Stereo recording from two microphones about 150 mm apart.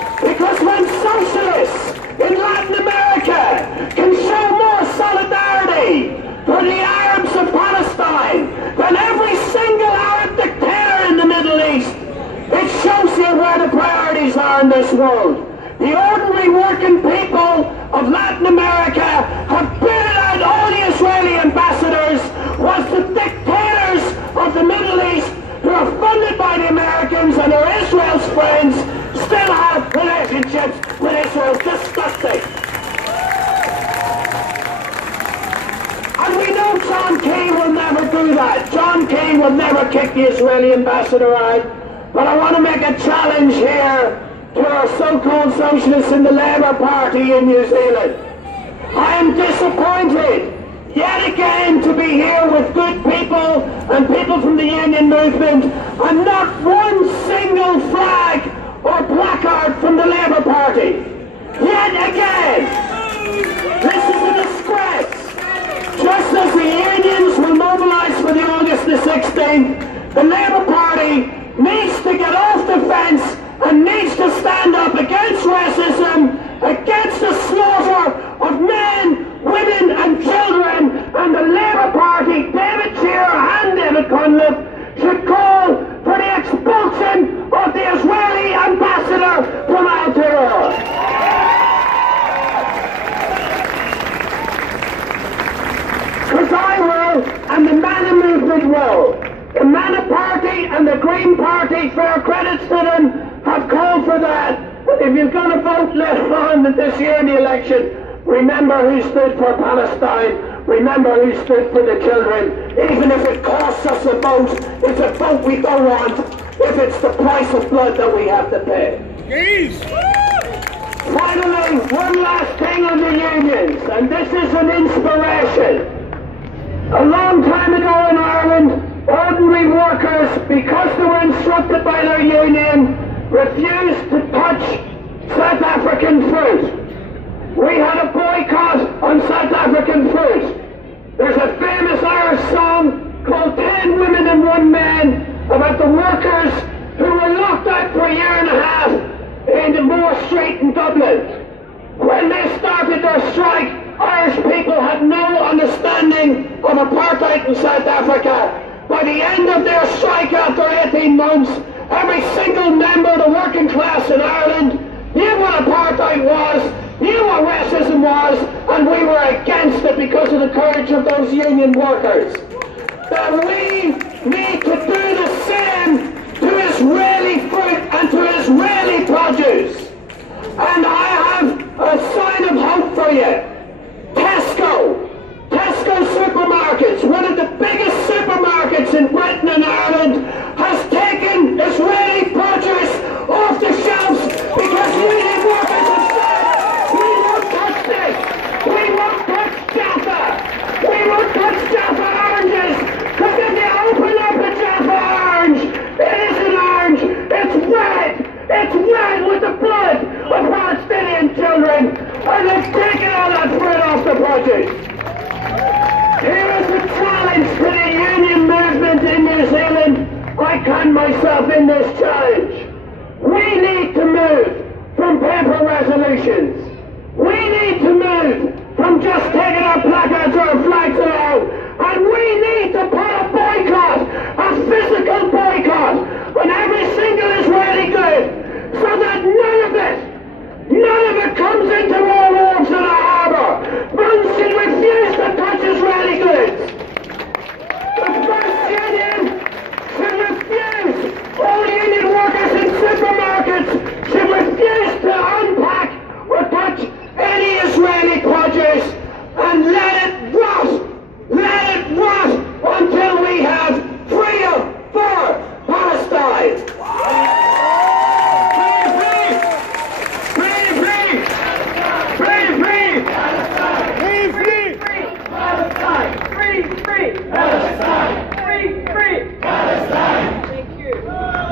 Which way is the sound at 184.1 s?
35° left (ahead or behind).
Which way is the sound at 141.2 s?
25° left (ahead or behind).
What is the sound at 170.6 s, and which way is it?
A man's voice, 35° left (ahead or behind).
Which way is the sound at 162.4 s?
25° left (ahead or behind).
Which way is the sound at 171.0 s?
90° left.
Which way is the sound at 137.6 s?
20° left (ahead or behind).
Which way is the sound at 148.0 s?
25° left (ahead or behind).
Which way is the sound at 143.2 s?
25° left (ahead or behind).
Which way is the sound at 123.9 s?
20° left (ahead or behind).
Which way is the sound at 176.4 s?
35° left (ahead or behind).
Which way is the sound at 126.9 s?
20° left (ahead or behind).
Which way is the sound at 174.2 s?
30° left (ahead or behind).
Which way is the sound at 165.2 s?
30° left (ahead or behind).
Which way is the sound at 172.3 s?
90° left.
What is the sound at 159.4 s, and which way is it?
Speech, 30° left (ahead or behind).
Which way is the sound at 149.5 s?
25° left (ahead or behind).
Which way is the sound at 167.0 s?
30° left (ahead or behind).